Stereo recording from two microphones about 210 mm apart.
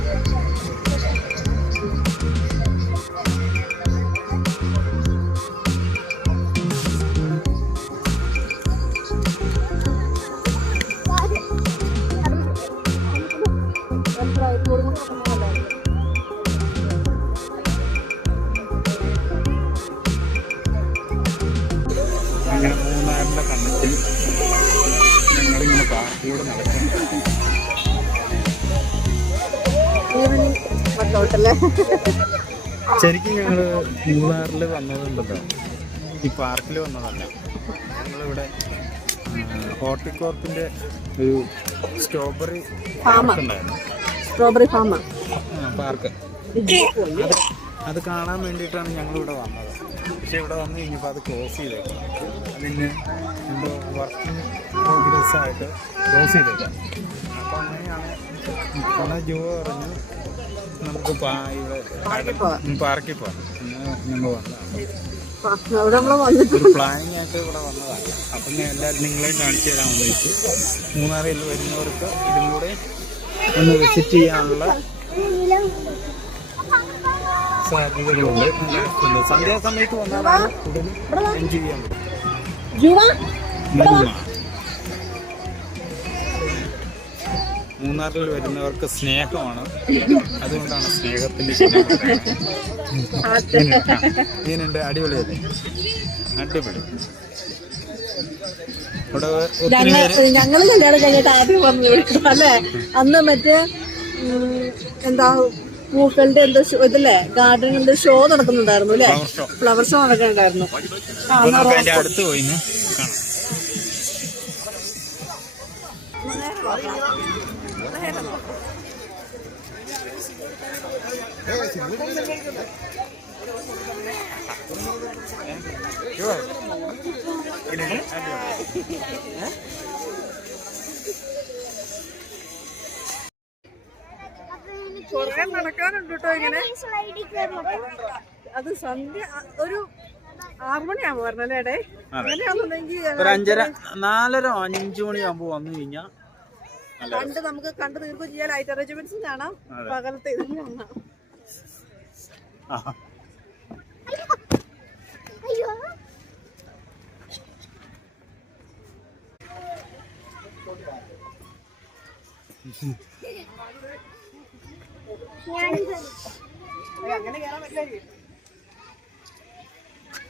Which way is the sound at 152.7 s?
15° left (ahead or behind).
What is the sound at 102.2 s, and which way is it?
Speech, 20° right (ahead or behind).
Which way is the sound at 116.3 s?
10° right (ahead or behind).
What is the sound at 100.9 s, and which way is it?
Speech, 35° right (ahead or behind).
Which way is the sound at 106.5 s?
25° right (ahead or behind).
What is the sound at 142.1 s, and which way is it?
Speech, 5° left (ahead or behind).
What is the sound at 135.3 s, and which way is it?
Speech, 5° right (ahead or behind).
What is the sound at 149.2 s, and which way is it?
Speech, 5° right (ahead or behind).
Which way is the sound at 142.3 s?
15° right (ahead or behind).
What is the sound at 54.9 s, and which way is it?
Speech, 20° right (ahead or behind).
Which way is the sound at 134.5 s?
15° left (ahead or behind).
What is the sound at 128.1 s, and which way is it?
Speech, centre (ahead or behind).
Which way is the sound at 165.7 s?
Centre (ahead or behind).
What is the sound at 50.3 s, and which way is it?
Speech, 10° left (ahead or behind).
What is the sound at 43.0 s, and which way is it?
Speech, 20° right (ahead or behind).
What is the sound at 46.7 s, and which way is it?
Speech, 40° right (ahead or behind).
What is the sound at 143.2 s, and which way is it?
Speech, 5° left (ahead or behind).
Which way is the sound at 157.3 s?
35° right (ahead or behind).